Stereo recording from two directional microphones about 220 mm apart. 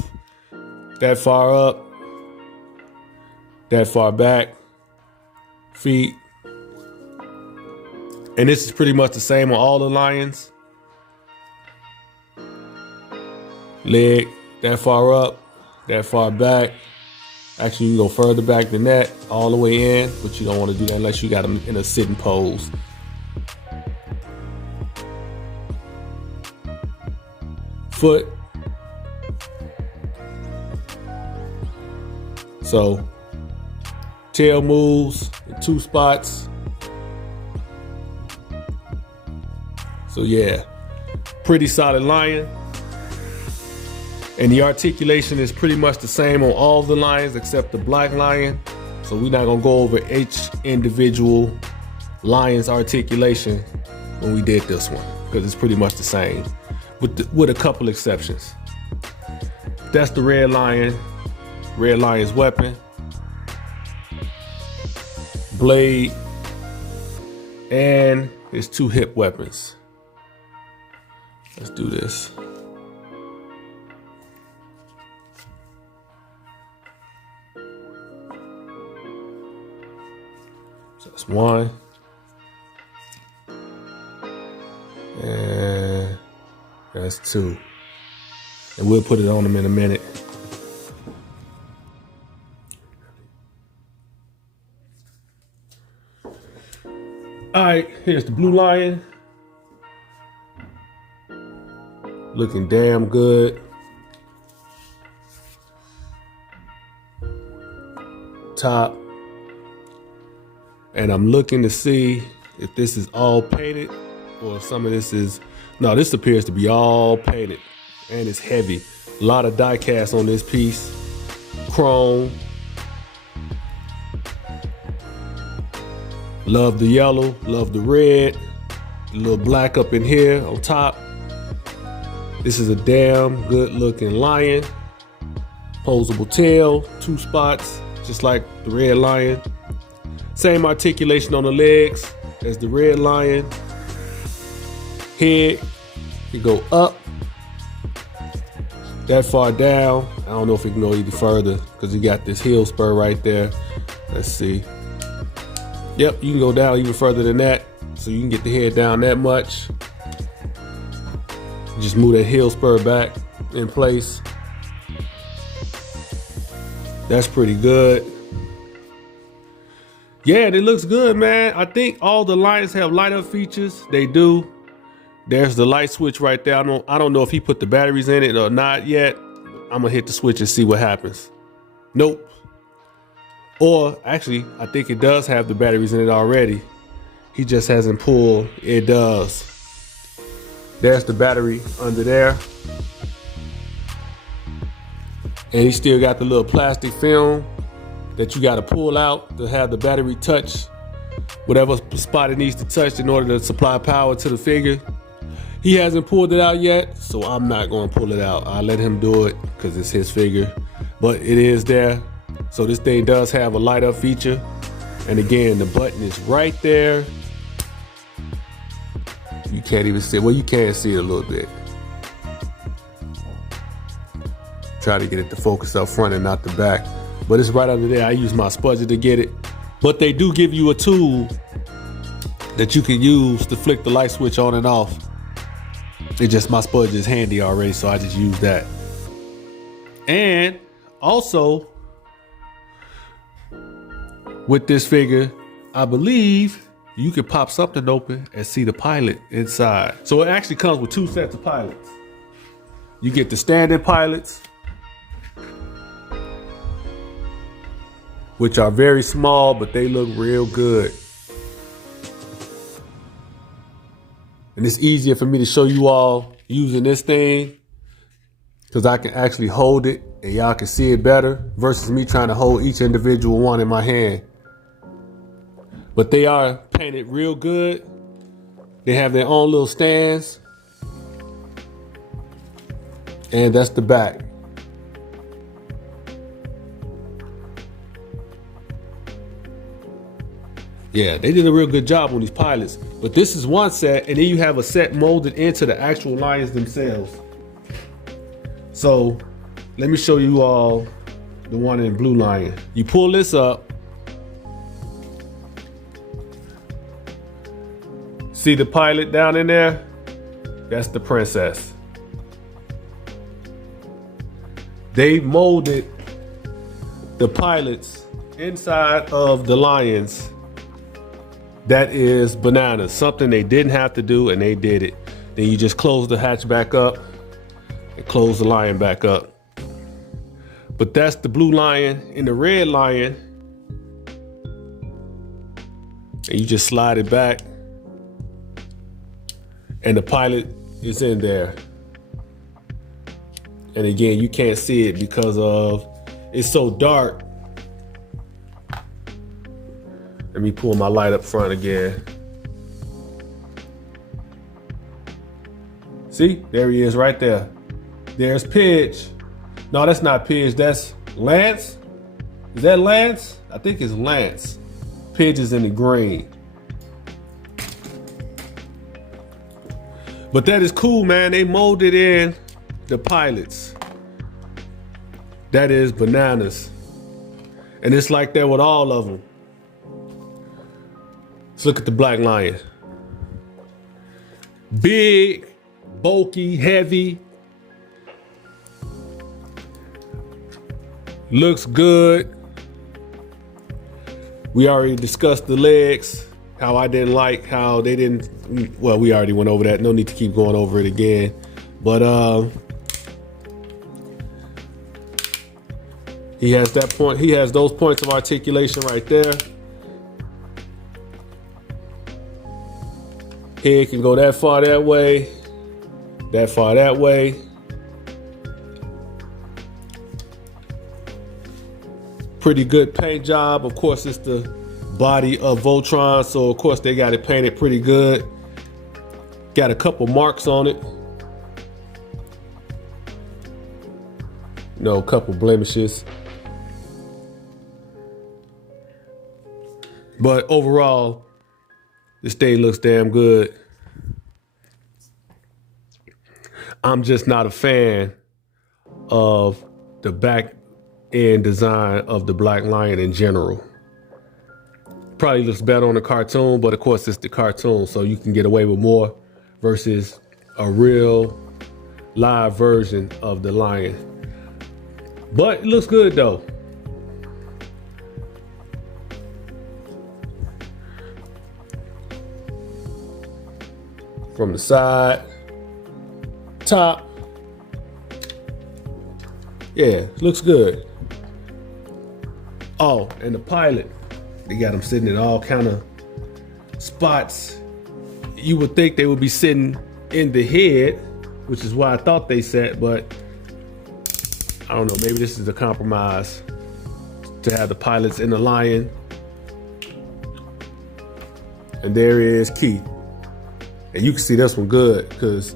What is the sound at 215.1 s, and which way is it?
A man's voice, 35° left (ahead or behind).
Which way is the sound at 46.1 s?
40° left (ahead or behind).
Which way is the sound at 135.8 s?
25° left (ahead or behind).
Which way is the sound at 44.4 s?
35° left (ahead or behind).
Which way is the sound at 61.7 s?
30° left (ahead or behind).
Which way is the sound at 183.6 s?
35° left (ahead or behind).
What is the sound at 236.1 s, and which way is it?
Speech, 35° left (ahead or behind).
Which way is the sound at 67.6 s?
50° left (ahead or behind).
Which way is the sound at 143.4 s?
Centre (ahead or behind).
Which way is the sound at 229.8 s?
25° left (ahead or behind).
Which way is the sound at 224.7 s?
15° left (ahead or behind).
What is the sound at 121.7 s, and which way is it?
Speech, 30° left (ahead or behind).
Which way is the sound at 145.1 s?
25° left (ahead or behind).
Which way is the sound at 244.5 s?
45° left (ahead or behind).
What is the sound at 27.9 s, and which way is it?
Speech, 25° left (ahead or behind).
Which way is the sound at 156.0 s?
25° left (ahead or behind).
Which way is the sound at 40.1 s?
30° left (ahead or behind).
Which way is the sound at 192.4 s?
Centre (ahead or behind).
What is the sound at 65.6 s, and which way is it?
Speech, 25° left (ahead or behind).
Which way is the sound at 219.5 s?
20° left (ahead or behind).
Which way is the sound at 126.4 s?
30° left (ahead or behind).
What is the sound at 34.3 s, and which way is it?
Speech, 30° left (ahead or behind).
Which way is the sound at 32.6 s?
30° left (ahead or behind).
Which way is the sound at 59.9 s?
50° left (ahead or behind).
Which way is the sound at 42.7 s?
Centre (ahead or behind).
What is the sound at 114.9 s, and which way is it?
Speech, 35° left (ahead or behind).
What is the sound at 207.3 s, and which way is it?
A man's voice, 25° left (ahead or behind).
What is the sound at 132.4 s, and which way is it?
Speech, 35° left (ahead or behind).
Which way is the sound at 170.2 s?
35° left (ahead or behind).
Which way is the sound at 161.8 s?
30° left (ahead or behind).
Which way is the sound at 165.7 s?
Centre (ahead or behind).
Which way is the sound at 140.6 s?
30° left (ahead or behind).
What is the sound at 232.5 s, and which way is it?
Speech, 30° left (ahead or behind).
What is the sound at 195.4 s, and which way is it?
Speech, 25° left (ahead or behind).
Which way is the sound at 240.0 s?
40° left (ahead or behind).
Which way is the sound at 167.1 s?
35° left (ahead or behind).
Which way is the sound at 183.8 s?
35° left (ahead or behind).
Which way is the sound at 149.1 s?
25° left (ahead or behind).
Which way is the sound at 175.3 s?
35° left (ahead or behind).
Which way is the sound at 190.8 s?
15° left (ahead or behind).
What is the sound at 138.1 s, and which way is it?
Speech, 35° left (ahead or behind).